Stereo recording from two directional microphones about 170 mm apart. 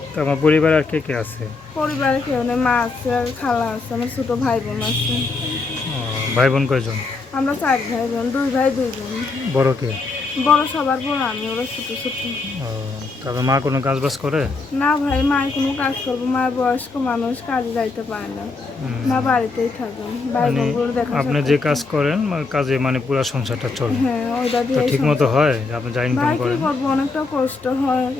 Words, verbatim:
তোমার পরিবার আর কে কে আছে? পরিবারে কেউ নেই, মা আছে আর খালা আছে, আমার ছোট ভাই বোন আছে। ভাই বোন কয়জন? আমরা চার ভাই বোন, দুই ভাই দুই বোন। বড় কে? বড় সবার বড় আমি, ওরা ছোট ছোট। তবে মা কোনো কাজ বাজ করে না? ভাই মা কোনো কাজ করবো, মা বয়স্ক মানুষ, কাজে যাইতে পারে না, মা বাড়িতেই থাকে। ভাই বোনগুলো দেখা। আপনি যে কাজ করেন কাজে মানে পুরো সংসারটা চলে? হ্যাঁ, ওইটা দিয়ে ঠিক মতো হয়? আপনি যা ইনকাম করেন? ভাই কি করবো, অনেকটা কষ্ট হয়,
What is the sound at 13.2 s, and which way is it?
Speech, 20° right (ahead or behind).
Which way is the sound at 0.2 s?
5° left (ahead or behind).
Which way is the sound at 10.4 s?
5° left (ahead or behind).